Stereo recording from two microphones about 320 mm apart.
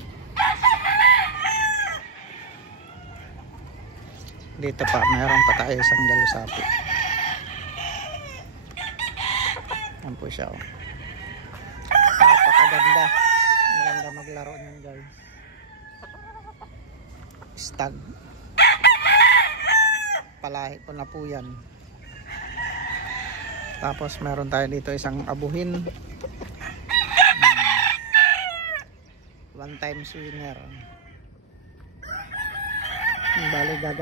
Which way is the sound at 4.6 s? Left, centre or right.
Centre.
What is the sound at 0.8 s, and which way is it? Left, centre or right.
Chicken, left.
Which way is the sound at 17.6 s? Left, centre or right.
Centre.